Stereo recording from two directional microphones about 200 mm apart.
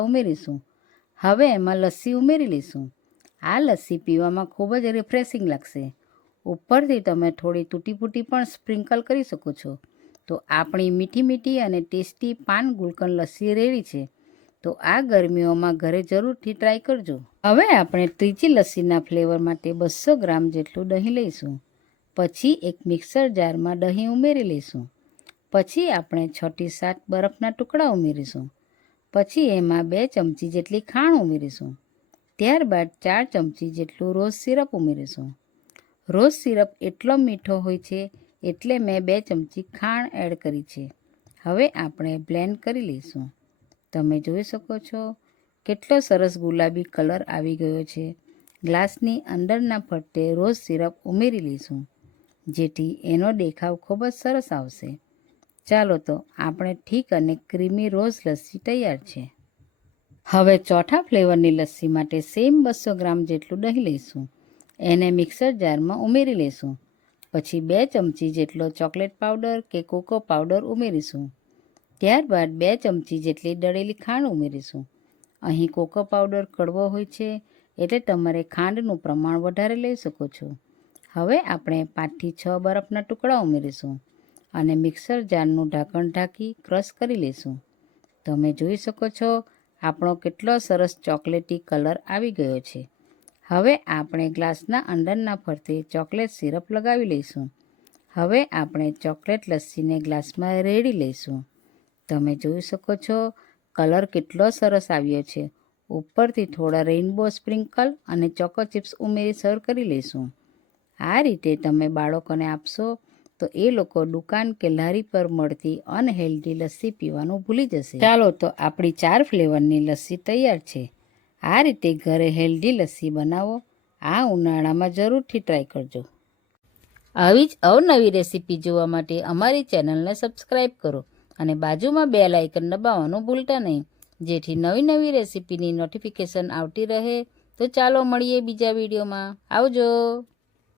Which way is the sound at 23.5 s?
40° left (ahead or behind).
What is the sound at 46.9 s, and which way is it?
A woman's voice, 45° left (ahead or behind).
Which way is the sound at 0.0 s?
40° left (ahead or behind).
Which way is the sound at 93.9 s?
40° left (ahead or behind).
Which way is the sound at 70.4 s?
35° left (ahead or behind).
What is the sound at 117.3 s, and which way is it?
A woman's voice, 40° left (ahead or behind).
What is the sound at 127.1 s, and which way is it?
A woman's voice, 25° left (ahead or behind).